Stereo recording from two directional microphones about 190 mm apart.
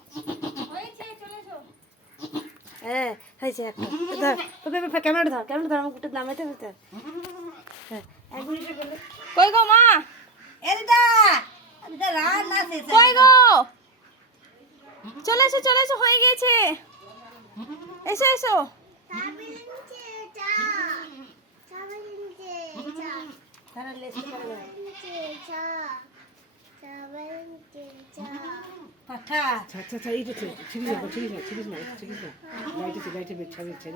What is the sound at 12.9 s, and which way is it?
Speech, 20° left (ahead or behind).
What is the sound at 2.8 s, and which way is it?
Speech, 5° left (ahead or behind).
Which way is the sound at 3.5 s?
20° left (ahead or behind).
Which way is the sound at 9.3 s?
20° left (ahead or behind).